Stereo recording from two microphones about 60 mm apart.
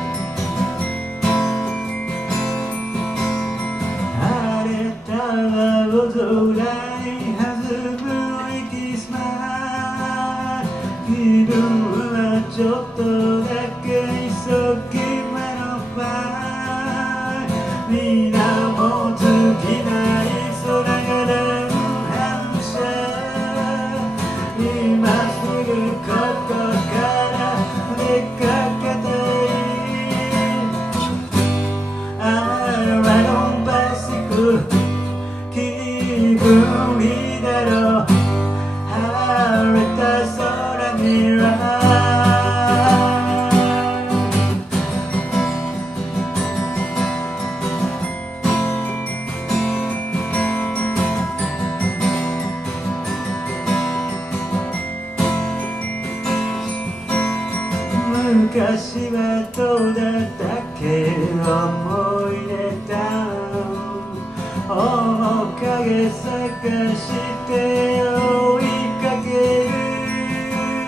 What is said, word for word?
Odolai hazumuiki smile. Kibun wa chotto dake isoki manofai. Mina mo tsukinai sora ga denhansha. Ima sugu koko kara dekakete ii. I ride on bicycle. 気分いいだろう晴れた空には昔はどうだったっけ思い出た面影探して追いかける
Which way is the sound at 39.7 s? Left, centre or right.
Centre.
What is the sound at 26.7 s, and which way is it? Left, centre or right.
Music, centre.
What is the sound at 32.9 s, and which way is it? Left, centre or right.
Music, centre.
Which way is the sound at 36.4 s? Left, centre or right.
Centre.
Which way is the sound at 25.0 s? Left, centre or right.
Centre.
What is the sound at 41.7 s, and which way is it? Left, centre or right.
Music, centre.